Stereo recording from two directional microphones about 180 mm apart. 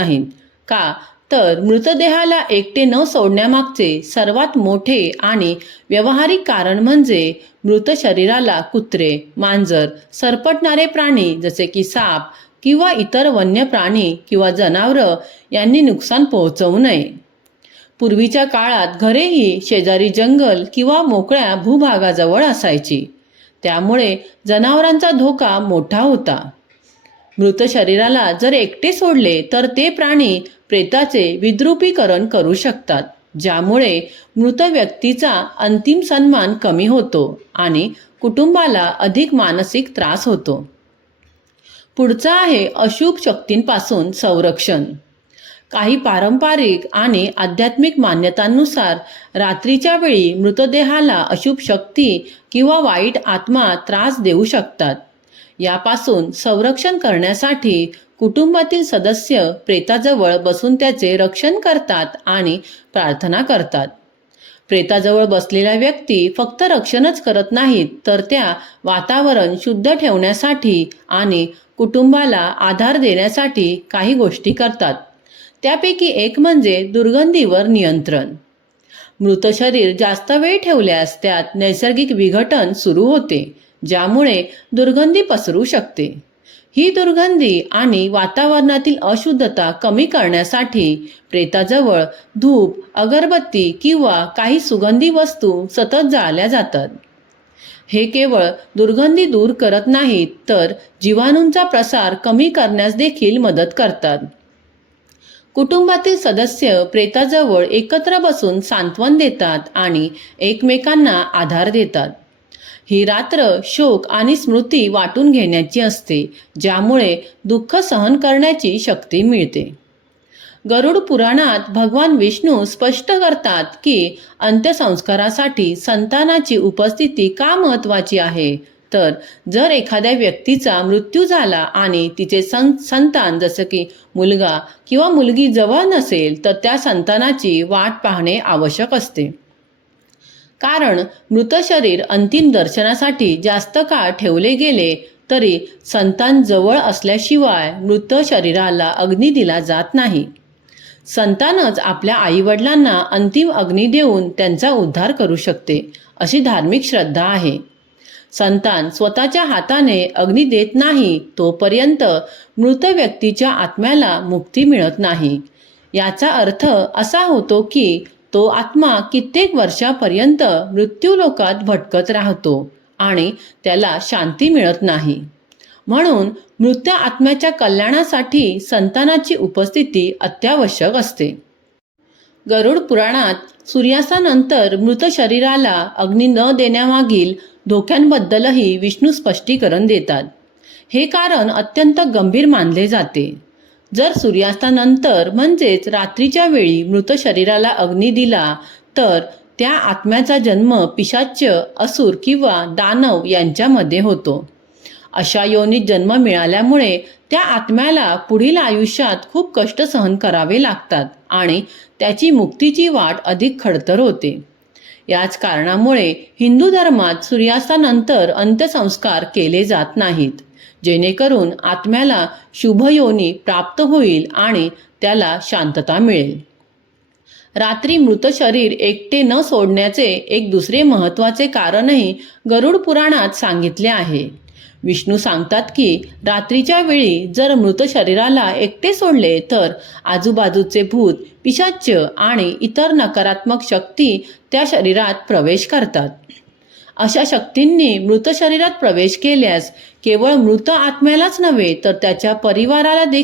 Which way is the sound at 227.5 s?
40° right (ahead or behind).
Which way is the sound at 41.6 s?
45° right (ahead or behind).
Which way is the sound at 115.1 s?
45° right (ahead or behind).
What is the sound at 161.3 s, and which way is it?
A woman's voice, 40° right (ahead or behind).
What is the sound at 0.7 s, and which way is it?
A woman's voice, 45° right (ahead or behind).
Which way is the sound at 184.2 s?
45° right (ahead or behind).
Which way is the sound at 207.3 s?
40° right (ahead or behind).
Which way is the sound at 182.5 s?
40° right (ahead or behind).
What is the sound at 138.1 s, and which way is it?
A woman's voice, 45° right (ahead or behind).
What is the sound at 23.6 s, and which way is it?
A woman's voice, 45° right (ahead or behind).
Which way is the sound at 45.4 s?
45° right (ahead or behind).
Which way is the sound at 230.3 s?
40° right (ahead or behind).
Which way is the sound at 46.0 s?
45° right (ahead or behind).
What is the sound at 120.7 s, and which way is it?
A woman's voice, 40° right (ahead or behind).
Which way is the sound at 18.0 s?
40° right (ahead or behind).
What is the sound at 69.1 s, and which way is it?
A woman's voice, 45° right (ahead or behind).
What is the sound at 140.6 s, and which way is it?
A woman's voice, 45° right (ahead or behind).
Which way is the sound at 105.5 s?
40° right (ahead or behind).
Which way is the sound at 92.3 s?
40° right (ahead or behind).